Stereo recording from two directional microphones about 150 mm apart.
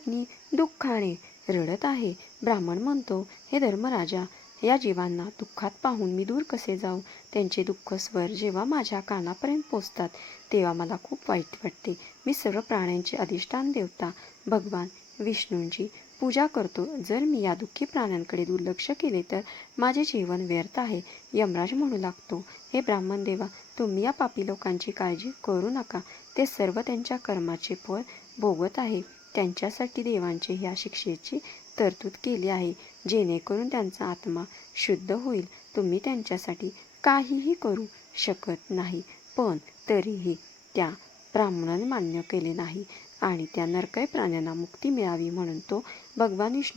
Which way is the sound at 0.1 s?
20° left (ahead or behind).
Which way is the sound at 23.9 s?
20° left (ahead or behind).